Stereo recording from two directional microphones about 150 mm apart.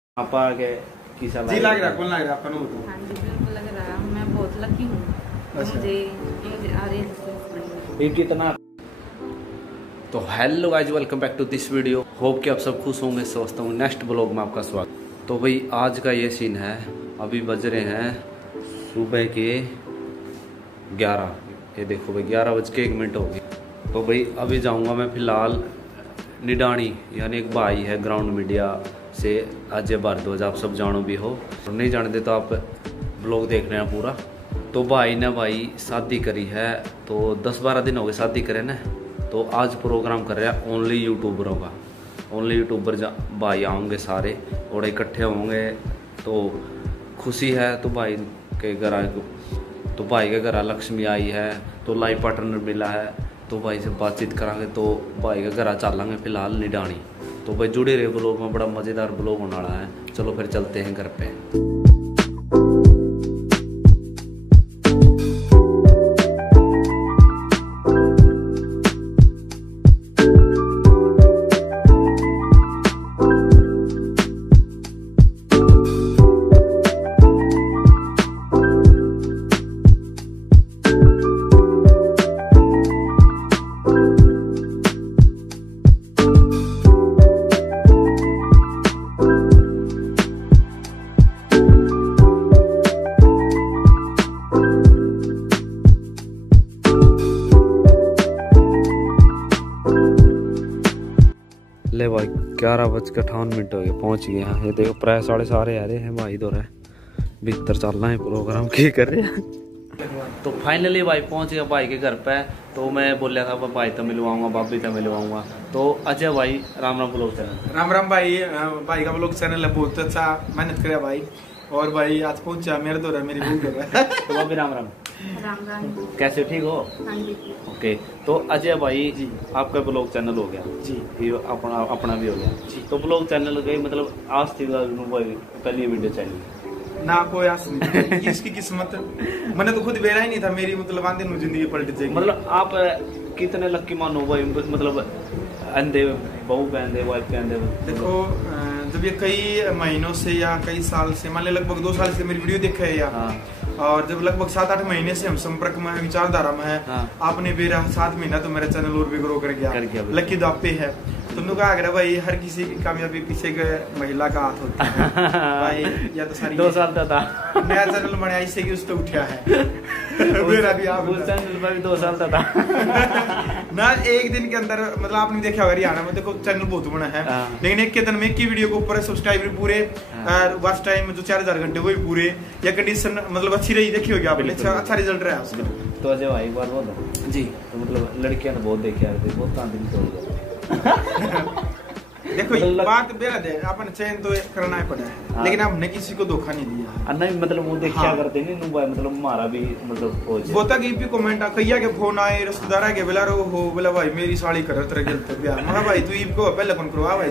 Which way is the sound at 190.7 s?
10° right (ahead or behind).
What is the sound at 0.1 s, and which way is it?
Speech, 15° right (ahead or behind).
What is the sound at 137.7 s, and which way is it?
A man's voice, 10° right (ahead or behind).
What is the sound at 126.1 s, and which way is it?
A man's voice, 10° right (ahead or behind).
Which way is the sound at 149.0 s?
5° left (ahead or behind).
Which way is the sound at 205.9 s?
5° left (ahead or behind).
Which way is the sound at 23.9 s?
10° left (ahead or behind).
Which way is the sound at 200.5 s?
Centre (ahead or behind).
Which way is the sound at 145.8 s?
10° right (ahead or behind).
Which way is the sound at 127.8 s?
5° right (ahead or behind).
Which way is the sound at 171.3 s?
10° right (ahead or behind).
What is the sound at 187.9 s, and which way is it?
A man's voice, 5° right (ahead or behind).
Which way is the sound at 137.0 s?
10° left (ahead or behind).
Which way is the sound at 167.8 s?
Centre (ahead or behind).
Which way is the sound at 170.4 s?
Centre (ahead or behind).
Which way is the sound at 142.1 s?
10° right (ahead or behind).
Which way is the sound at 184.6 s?
5° left (ahead or behind).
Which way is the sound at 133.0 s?
5° right (ahead or behind).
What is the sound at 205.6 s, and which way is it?
A man's voice, 15° right (ahead or behind).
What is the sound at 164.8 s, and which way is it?
Speech, 10° right (ahead or behind).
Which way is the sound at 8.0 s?
40° right (ahead or behind).